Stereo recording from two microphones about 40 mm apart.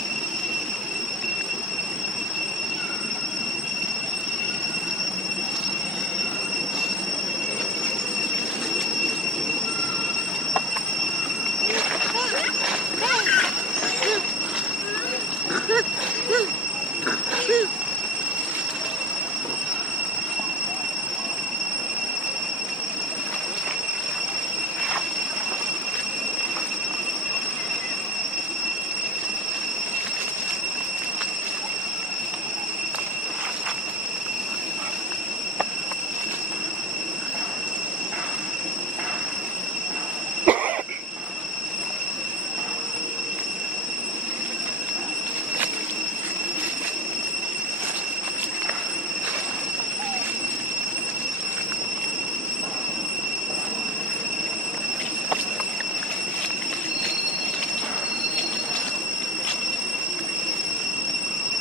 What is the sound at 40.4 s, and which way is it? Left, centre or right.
Cough, right.